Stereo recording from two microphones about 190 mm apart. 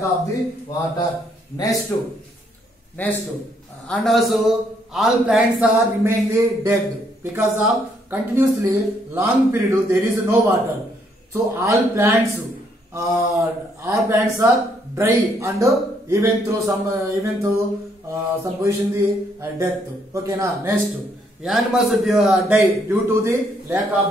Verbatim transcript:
of the water. Next, next, and also all plants are remained dead because of continuously long period there is no water. So all plants, uh, all plants are dry and even though some, uh, even though uh, some position the uh, death. Okay, na next, animals uh, die due to the lack of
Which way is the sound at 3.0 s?
10° left (ahead or behind).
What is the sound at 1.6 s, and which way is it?
Speech, 20° left (ahead or behind).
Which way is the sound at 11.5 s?
15° right (ahead or behind).